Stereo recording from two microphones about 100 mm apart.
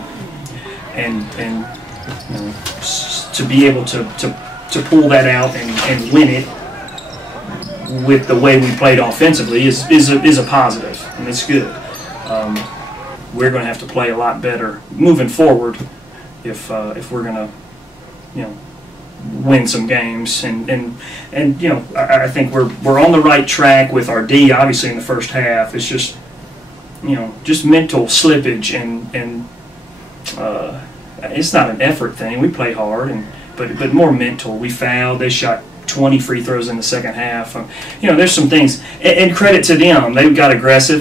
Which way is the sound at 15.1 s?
Centre (ahead or behind).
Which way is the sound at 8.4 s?
5° left (ahead or behind).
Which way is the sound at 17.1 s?
15° left (ahead or behind).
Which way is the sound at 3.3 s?
Centre (ahead or behind).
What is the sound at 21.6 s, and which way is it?
Speech, 5° left (ahead or behind).